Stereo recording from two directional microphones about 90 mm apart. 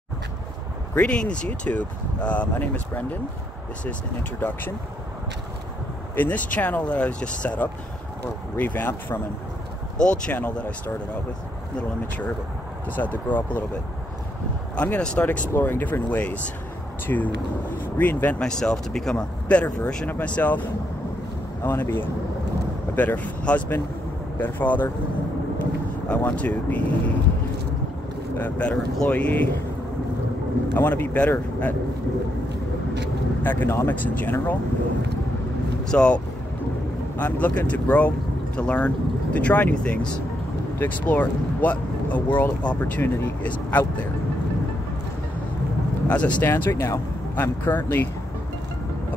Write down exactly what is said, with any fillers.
Greetings YouTube, uh, my name is Brendan. This is an introduction. In this channel that I was just set up, or revamped from an old channel that I started out with, a little immature but decided to grow up a little bit, I'm going to start exploring different ways to reinvent myself, to become a better version of myself. I want to be a, a better husband, better father. I want to be a better employee. I want to be better at economics in general. So I'm looking to grow, to learn, to try new things, to explore what a world of opportunity is out there. As it stands right now, I'm currently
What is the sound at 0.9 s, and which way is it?
Speech, 15° left (ahead or behind).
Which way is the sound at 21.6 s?
25° left (ahead or behind).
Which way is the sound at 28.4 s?
15° left (ahead or behind).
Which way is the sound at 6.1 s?
20° left (ahead or behind).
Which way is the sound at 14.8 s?
15° left (ahead or behind).